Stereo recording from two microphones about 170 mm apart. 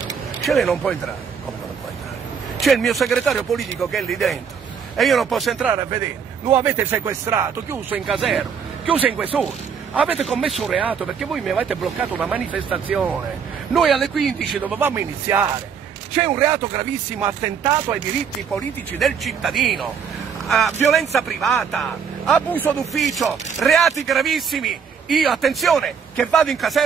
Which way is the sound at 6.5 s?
10° right (ahead or behind).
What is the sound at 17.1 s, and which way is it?
Speech, 15° right (ahead or behind).